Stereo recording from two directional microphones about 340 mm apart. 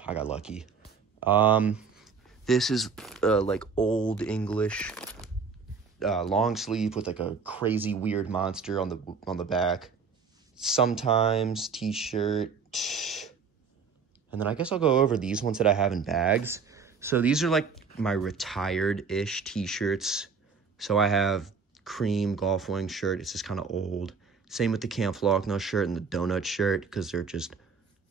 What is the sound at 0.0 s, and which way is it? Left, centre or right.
Speech, centre.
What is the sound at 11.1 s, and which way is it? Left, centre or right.
Speech, centre.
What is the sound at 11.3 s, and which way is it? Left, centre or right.
Speech, centre.